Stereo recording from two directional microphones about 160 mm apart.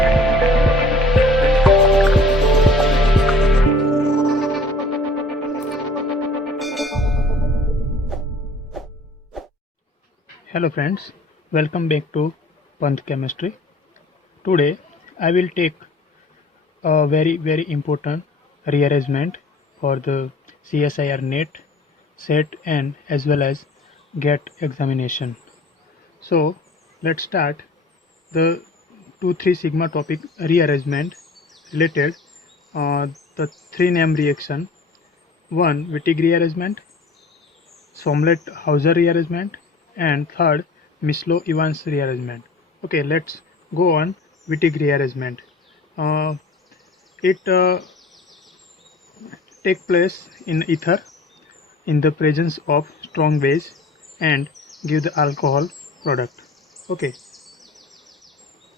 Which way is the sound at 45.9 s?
75° left (ahead or behind).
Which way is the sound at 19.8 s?
50° left (ahead or behind).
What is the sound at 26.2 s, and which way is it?
Speech, 70° left (ahead or behind).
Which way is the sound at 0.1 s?
Centre (ahead or behind).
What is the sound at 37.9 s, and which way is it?
Speech, 80° left.